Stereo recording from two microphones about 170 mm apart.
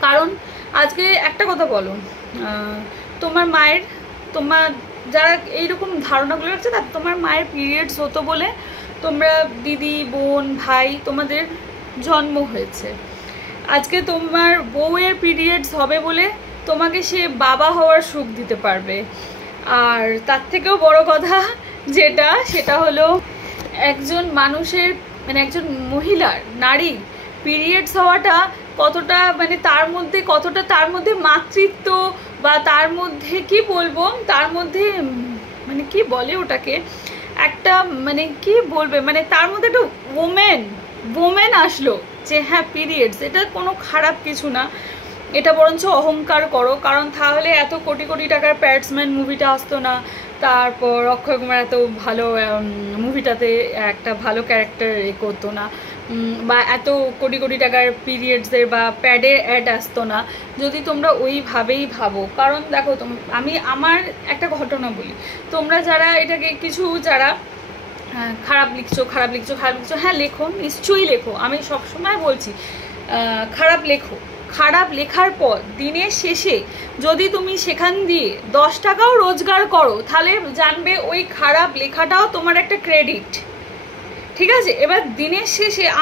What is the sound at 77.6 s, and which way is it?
A woman's voice, 15° right (ahead or behind).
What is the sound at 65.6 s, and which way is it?
A woman's voice, 15° right (ahead or behind).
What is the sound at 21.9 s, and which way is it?
A woman's voice, 15° right (ahead or behind).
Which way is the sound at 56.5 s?
15° right (ahead or behind).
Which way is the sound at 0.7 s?
15° right (ahead or behind).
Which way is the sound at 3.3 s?
15° right (ahead or behind).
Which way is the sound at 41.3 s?
15° right (ahead or behind).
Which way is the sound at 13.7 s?
10° right (ahead or behind).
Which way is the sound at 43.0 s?
15° right (ahead or behind).